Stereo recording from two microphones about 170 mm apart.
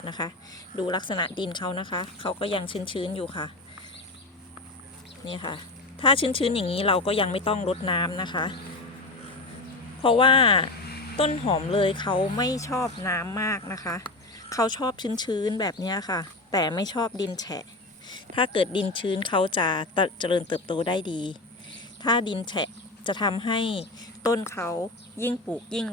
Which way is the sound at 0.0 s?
25° left (ahead or behind).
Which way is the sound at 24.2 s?
15° left (ahead or behind).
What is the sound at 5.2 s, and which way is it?
Speech, 30° left (ahead or behind).